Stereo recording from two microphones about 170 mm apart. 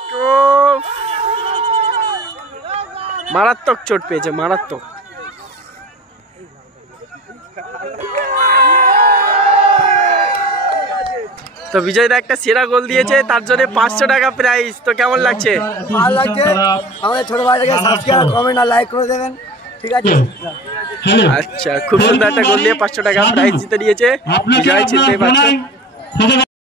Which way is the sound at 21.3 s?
5° left (ahead or behind).